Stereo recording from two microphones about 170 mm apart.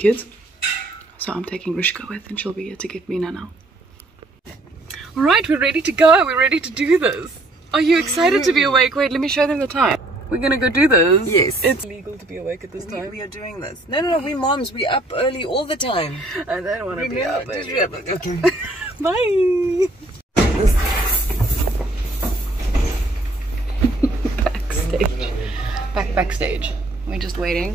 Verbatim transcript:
kids. So I'm taking Rishka with and she'll be here to get Mina now. Alright, we're ready to go. We're ready to do this. Are you excited to be awake? Wait, let me show them the time. We're gonna go do this. Yes. It's legal to be awake at this we, time. We are doing this. No, no, no, we moms, we up early all the time. I don't want to be up early. Okay. Bye. Backstage. Back backstage. We're just waiting.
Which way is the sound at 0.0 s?
10° left (ahead or behind).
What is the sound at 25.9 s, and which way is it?
A woman's voice, 5° right (ahead or behind).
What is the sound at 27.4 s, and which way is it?
Speech, 5° left (ahead or behind).